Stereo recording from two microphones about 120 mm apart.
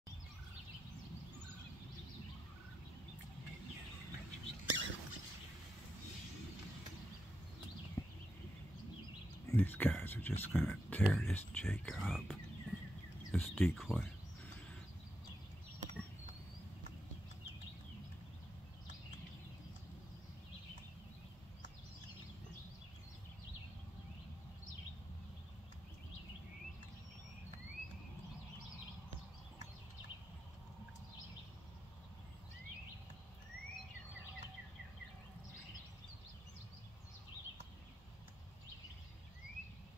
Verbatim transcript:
These guys are just going to tear this jake up, this decoy.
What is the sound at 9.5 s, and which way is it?
Speech, 15° left (ahead or behind).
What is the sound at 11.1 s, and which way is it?
Speech, centre (ahead or behind).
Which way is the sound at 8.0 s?
20° left (ahead or behind).